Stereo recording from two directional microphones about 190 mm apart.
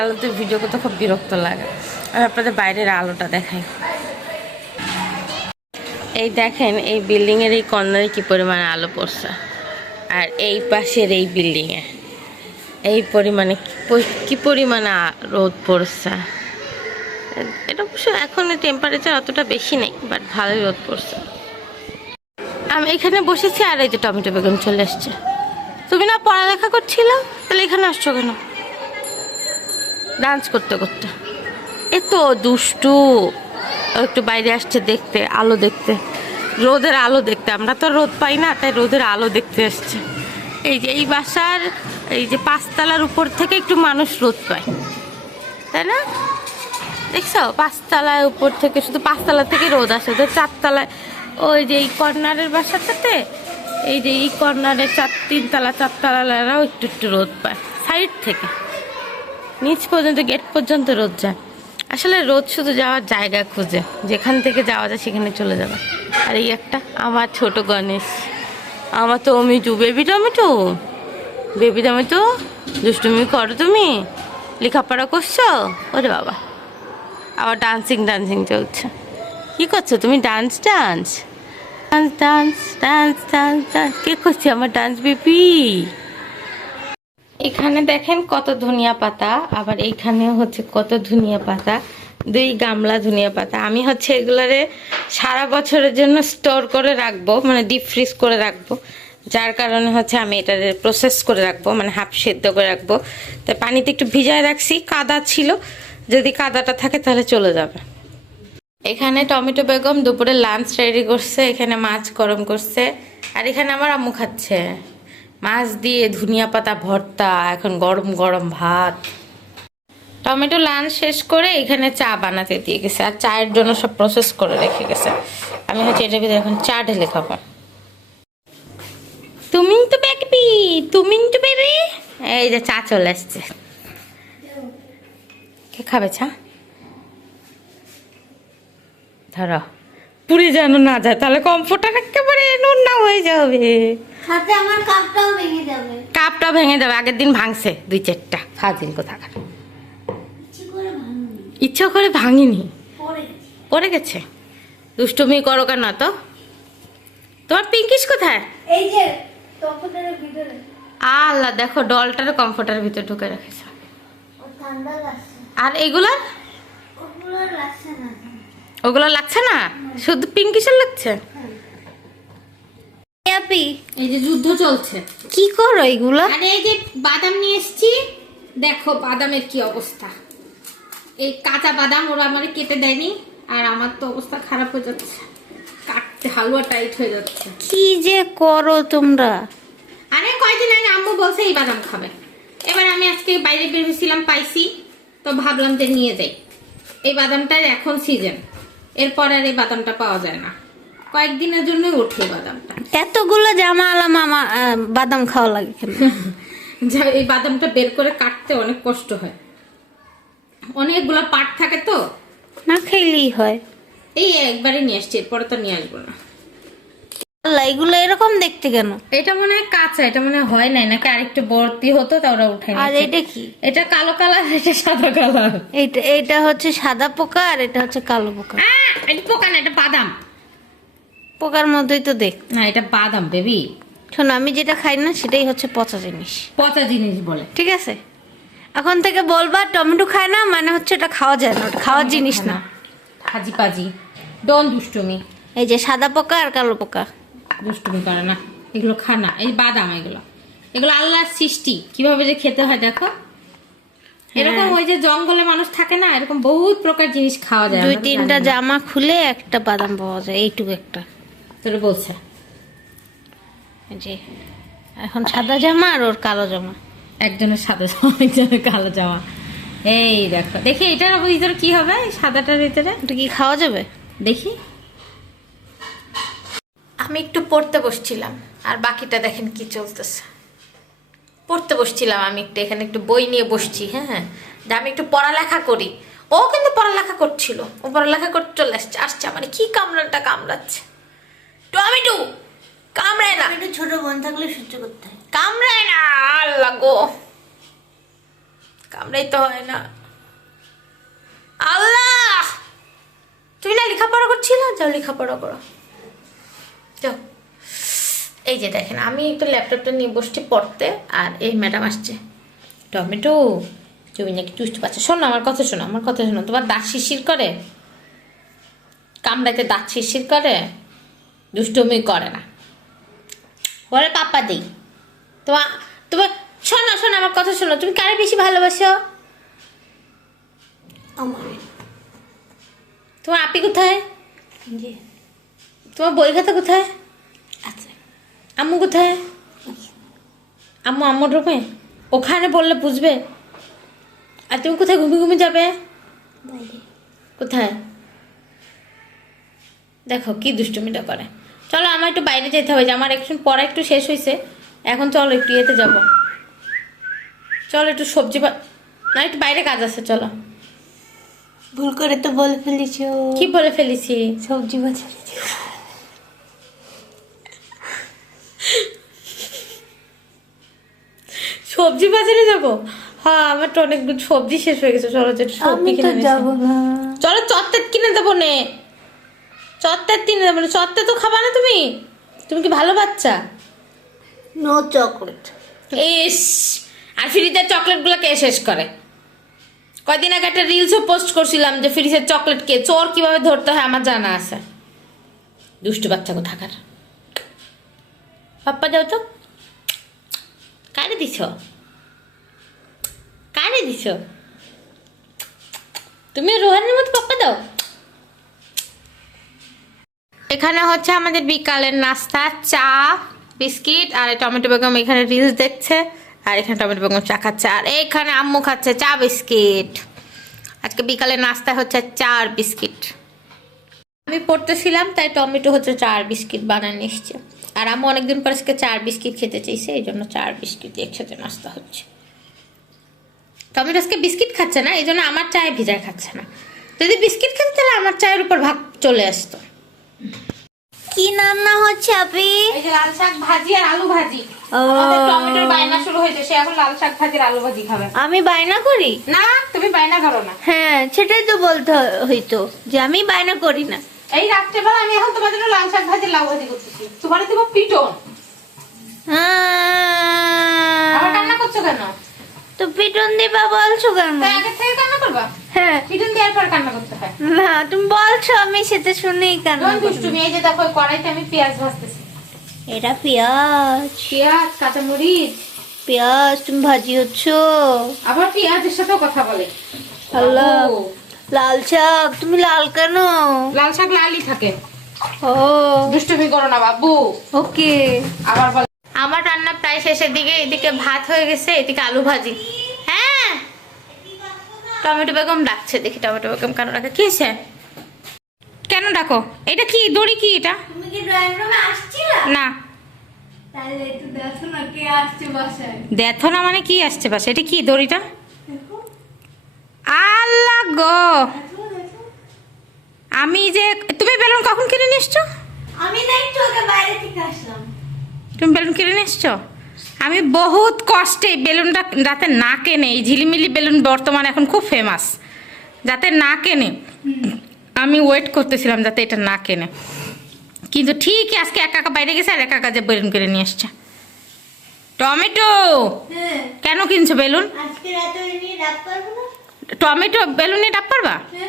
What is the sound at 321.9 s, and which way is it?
Speech, centre (ahead or behind).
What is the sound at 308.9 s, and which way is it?
A woman's voice, 15° right (ahead or behind).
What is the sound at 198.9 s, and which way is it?
A woman's voice, 20° left (ahead or behind).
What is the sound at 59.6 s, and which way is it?
Speech, 5° left (ahead or behind).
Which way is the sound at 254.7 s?
35° left (ahead or behind).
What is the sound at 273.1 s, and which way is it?
A woman's voice, 5° left (ahead or behind).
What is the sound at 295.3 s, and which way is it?
A woman's voice, centre (ahead or behind).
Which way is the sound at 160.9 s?
5° left (ahead or behind).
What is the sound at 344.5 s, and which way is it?
A woman's voice, centre (ahead or behind).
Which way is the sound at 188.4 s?
10° left (ahead or behind).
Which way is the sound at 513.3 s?
10° left (ahead or behind).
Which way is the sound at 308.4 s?
Centre (ahead or behind).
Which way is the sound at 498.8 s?
5° left (ahead or behind).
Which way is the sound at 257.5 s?
20° left (ahead or behind).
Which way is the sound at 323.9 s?
5° left (ahead or behind).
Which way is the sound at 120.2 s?
Centre (ahead or behind).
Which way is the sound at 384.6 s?
15° right (ahead or behind).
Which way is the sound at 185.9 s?
25° left (ahead or behind).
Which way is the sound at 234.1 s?
5° left (ahead or behind).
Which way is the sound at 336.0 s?
Centre (ahead or behind).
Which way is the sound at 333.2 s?
Centre (ahead or behind).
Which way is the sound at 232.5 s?
35° left (ahead or behind).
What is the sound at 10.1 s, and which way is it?
A woman's voice, centre (ahead or behind).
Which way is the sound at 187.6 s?
10° left (ahead or behind).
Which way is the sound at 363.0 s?
20° right (ahead or behind).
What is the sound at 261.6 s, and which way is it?
A woman's voice, 30° left (ahead or behind).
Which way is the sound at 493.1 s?
Centre (ahead or behind).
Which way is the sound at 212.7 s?
5° left (ahead or behind).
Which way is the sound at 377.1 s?
Centre (ahead or behind).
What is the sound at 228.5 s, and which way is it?
A woman's voice, 45° left (ahead or behind).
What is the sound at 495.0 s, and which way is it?
A woman's voice, 5° right (ahead or behind).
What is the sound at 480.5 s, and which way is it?
A woman's voice, 5° right (ahead or behind).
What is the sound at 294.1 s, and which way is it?
A woman's voice, 10° left (ahead or behind).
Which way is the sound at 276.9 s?
Centre (ahead or behind).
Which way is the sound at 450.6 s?
5° left (ahead or behind).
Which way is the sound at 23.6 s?
5° left (ahead or behind).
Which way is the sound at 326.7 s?
Centre (ahead or behind).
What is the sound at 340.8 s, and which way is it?
A woman's voice, centre (ahead or behind).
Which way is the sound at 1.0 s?
Centre (ahead or behind).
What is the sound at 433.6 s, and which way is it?
A woman's voice, 5° right (ahead or behind).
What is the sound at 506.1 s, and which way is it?
A woman's voice, 10° left (ahead or behind).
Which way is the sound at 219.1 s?
50° left (ahead or behind).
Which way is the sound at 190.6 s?
20° left (ahead or behind).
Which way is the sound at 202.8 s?
5° left (ahead or behind).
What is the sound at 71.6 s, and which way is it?
A woman's voice, centre (ahead or behind).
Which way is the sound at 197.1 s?
20° left (ahead or behind).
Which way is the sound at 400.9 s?
Centre (ahead or behind).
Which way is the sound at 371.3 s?
Centre (ahead or behind).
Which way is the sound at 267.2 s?
40° left (ahead or behind).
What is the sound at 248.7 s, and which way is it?
A woman's voice, 35° left (ahead or behind).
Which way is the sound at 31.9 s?
Centre (ahead or behind).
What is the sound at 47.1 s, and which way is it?
A woman's voice, centre (ahead or behind).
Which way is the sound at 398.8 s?
Centre (ahead or behind).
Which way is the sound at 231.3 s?
5° left (ahead or behind).